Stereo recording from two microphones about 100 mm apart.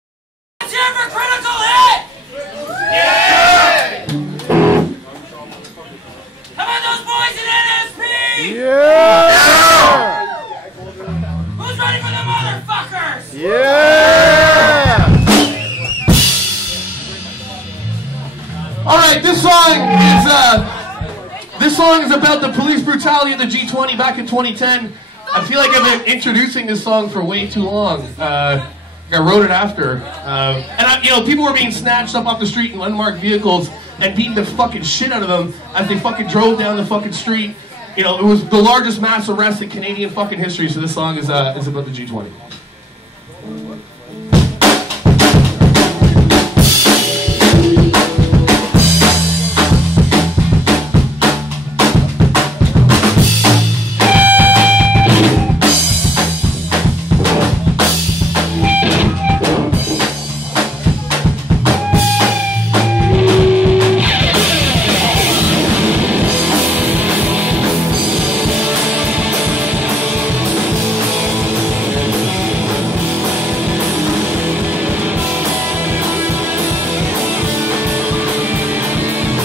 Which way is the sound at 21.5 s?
50° right (ahead or behind).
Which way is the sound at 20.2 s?
45° right (ahead or behind).